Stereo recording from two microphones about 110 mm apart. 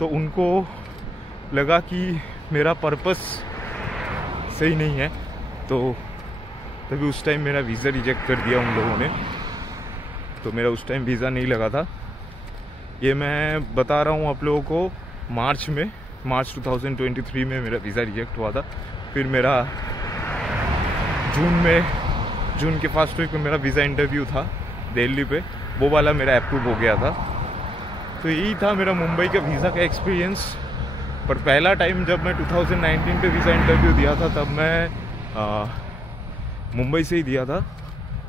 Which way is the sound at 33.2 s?
15° left (ahead or behind).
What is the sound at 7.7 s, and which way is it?
Speech, 15° left (ahead or behind).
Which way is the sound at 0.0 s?
10° left (ahead or behind).